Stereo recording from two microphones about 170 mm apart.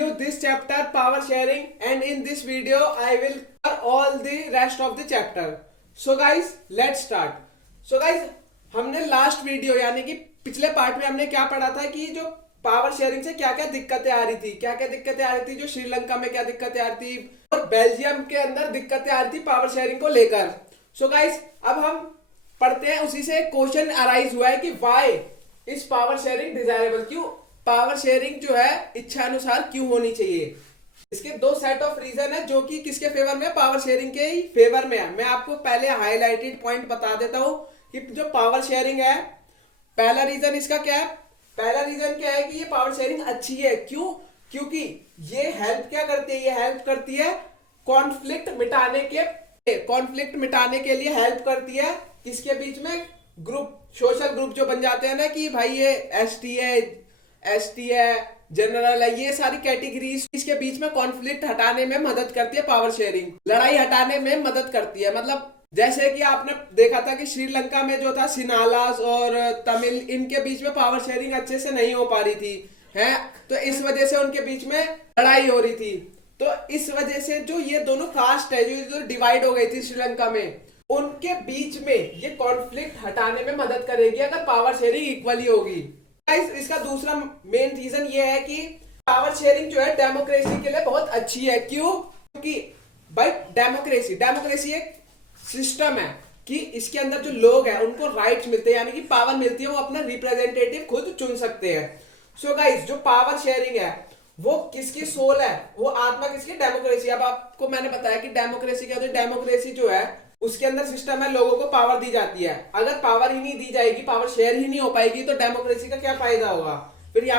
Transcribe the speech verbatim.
this chapter power sharing, and in this video I will cover all the rest of the chapter. So guys, let's start. So guys, हमने last video यानी कि पिछले part में हमने क्या पढ़ा था कि जो पावर शेयरिंग से क्या क्या दिक्कतें आ रही थी, क्या क्या दिक्कतें आ रही थी, जो श्रीलंका में क्या दिक्कतें आ रही थी और बेल्जियम के अंदर दिक्कतें आ रही थी पावर शेयरिंग को लेकर. सो गाइस, अब हम पढ़ते हैं, उसी से क्वेश्चन अराइज हुआ है कि why is power sharing desirable, क्यों पावर शेयरिंग जो है इच्छा अनुसार क्यों होनी चाहिए. इसके दो सेट ऑफ रीजन है जो कि किसके फेवर में, पावर शेयरिंग के ही फेवर में है. मैं आपको पहले हाईलाइटेड पॉइंट बता देता हूं कि जो पावर शेयरिंग है, पहला रीजन इसका क्या है, पहला रीजन क्या है कि ये पावर शेयरिंग अच्छी है. क्यों? क्योंकि ये हेल्प क्या करती है, ये हेल्प करती है कॉन्फ्लिक्ट मिटाने के कॉन्फ्लिक्ट मिटाने के लिए हेल्प करती है. किसके बीच में, ग्रुप, सोशल ग्रुप जो बन जाते हैं ना कि भाई ये एसटी है, एसटी है, जनरल है, ये सारी कैटेगरीज, इसके बीच में कॉन्फ्लिक्ट हटाने में मदद करती है पावर शेयरिंग, लड़ाई हटाने में मदद करती है. मतलब जैसे कि आपने देखा था कि श्रीलंका में जो था सिनालास और तमिल, इनके बीच में पावर शेयरिंग अच्छे से नहीं हो पा रही थी है, तो इस वजह से उनके बीच में लड़ाई हो रही थी. तो इस वजह से जो ये दोनों कास्ट है जो, जो डिवाइड हो गई थी श्रीलंका में, उनके बीच में ये कॉन्फ्लिक्ट हटाने में मदद करेगी अगर पावर शेयरिंग इक्वली होगी. इसका दूसरा मेन रीजन ये है कि पावर शेयरिंग जो है डेमोक्रेसी के लिए बहुत अच्छी है. क्यों? क्योंकि भाई डेमोक्रेसी डेमोक्रेसी एक सिस्टम है कि इसके अंदर जो लोग हैं उनको राइट्स मिलते हैं, यानी कि पावर मिलती है, वो अपना रिप्रेजेंटेटिव खुद चुन सकते हैं. सो गाइस, जो पावर शेयरिंग है वो किसकी सोल है, वो आत्मा किसकी, डेमोक्रेसी. अब आपको मैंने बताया कि डेमोक्रेसी क्या होती है. डेमोक्रेसी जो है उसके अंदर सिस्टम है, लोगों को पावर दी जाती है. अगर पावर ही नहीं दी जाएगी, पावर शेयर ही नहीं हो पाएगी, तो डेमोक्रेसी का क्या फायदा होगा. फिर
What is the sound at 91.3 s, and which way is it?
Speech, 40° left (ahead or behind).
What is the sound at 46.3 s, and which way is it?
A woman's voice, 40° left (ahead or behind).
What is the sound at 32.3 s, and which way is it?
A woman's voice, 40° left (ahead or behind).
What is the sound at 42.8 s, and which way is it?
A woman's voice, 35° left (ahead or behind).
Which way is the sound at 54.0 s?
35° left (ahead or behind).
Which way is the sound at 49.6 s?
55° left (ahead or behind).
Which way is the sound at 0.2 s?
55° left (ahead or behind).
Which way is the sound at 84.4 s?
35° left (ahead or behind).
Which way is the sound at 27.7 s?
55° left (ahead or behind).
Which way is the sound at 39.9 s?
55° left (ahead or behind).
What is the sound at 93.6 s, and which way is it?
Speech, 45° left (ahead or behind).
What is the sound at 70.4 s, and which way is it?
Speech, 50° left (ahead or behind).